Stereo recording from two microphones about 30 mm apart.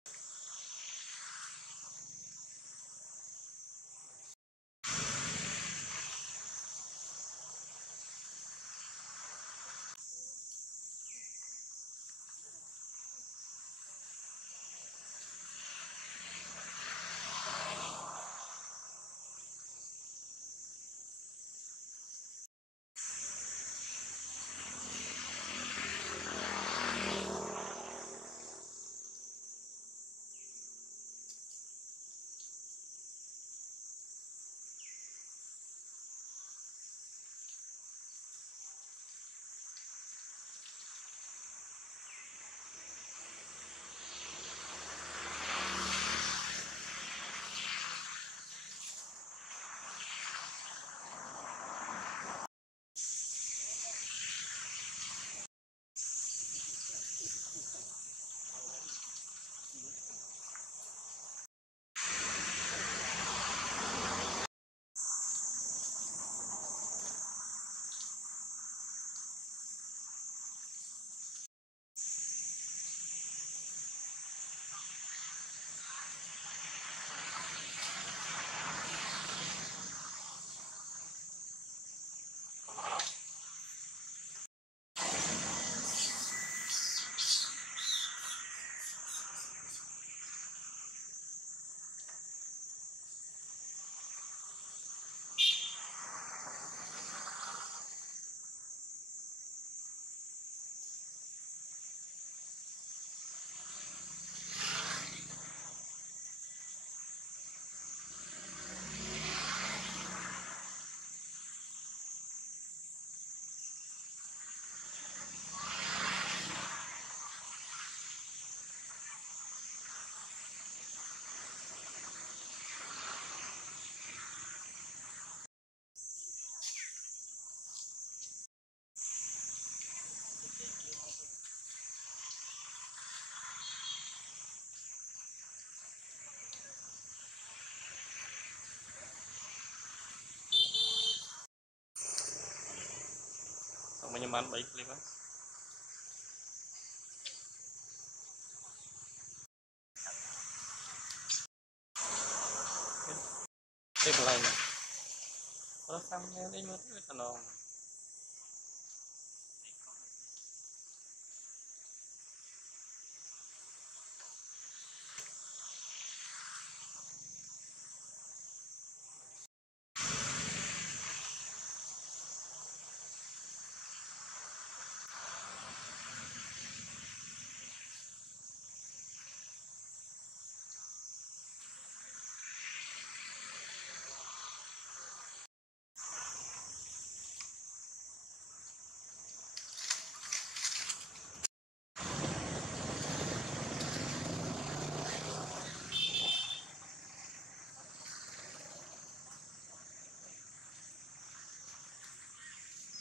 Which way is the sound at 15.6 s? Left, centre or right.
Centre.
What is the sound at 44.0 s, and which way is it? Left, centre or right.
Vehicle, centre.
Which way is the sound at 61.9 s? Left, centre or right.
Centre.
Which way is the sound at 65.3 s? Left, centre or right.
Centre.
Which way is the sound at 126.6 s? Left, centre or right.
Centre.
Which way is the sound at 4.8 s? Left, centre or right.
Centre.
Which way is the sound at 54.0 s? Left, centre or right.
Left.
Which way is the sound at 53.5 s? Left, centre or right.
Centre.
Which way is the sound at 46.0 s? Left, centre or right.
Centre.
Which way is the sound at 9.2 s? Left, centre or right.
Centre.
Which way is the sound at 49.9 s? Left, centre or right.
Centre.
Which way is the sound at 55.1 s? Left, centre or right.
Centre.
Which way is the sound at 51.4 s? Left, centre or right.
Centre.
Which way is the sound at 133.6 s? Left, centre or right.
Centre.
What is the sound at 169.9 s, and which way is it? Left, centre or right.
Vehicle, centre.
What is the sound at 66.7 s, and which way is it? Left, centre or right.
Cricket, centre.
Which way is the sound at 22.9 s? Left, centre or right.
Centre.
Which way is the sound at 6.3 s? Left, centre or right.
Centre.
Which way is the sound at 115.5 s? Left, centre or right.
Centre.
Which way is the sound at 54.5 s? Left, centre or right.
Centre.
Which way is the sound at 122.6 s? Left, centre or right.
Centre.